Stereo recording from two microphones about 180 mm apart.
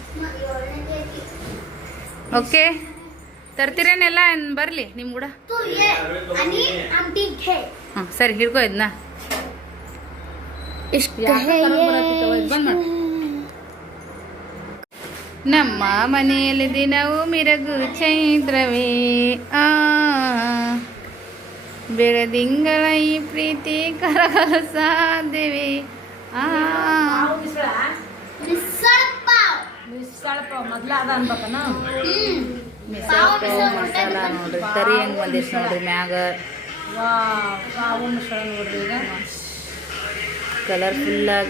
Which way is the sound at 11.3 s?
50° right (ahead or behind).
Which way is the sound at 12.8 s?
35° right (ahead or behind).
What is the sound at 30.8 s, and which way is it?
Speech, 15° right (ahead or behind).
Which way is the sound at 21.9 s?
10° left (ahead or behind).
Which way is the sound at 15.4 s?
Centre (ahead or behind).